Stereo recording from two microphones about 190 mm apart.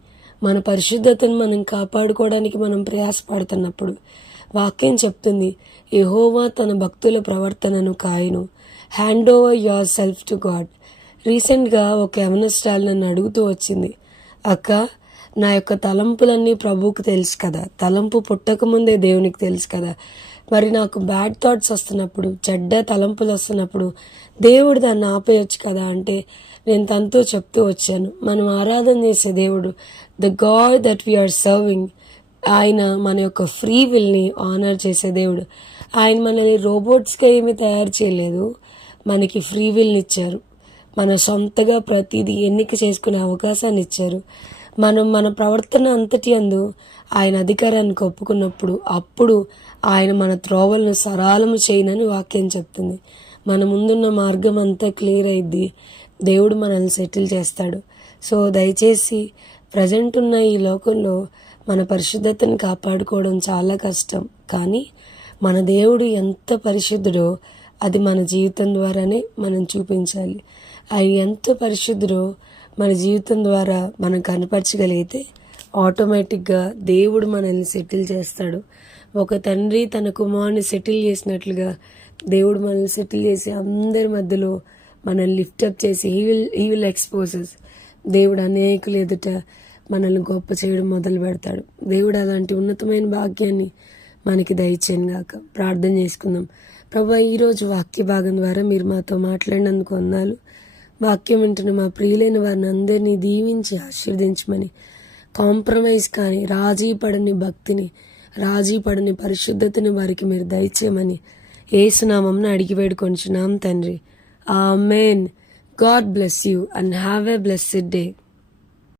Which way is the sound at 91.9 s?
15° left (ahead or behind).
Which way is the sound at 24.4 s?
20° left (ahead or behind).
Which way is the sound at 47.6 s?
25° left (ahead or behind).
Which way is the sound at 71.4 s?
25° left (ahead or behind).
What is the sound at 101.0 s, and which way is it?
Speech, 15° left (ahead or behind).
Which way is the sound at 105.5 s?
20° left (ahead or behind).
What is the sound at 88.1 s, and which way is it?
Speech, 15° left (ahead or behind).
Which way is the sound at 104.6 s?
20° left (ahead or behind).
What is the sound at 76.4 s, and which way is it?
Speech, centre (ahead or behind).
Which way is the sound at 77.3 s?
15° right (ahead or behind).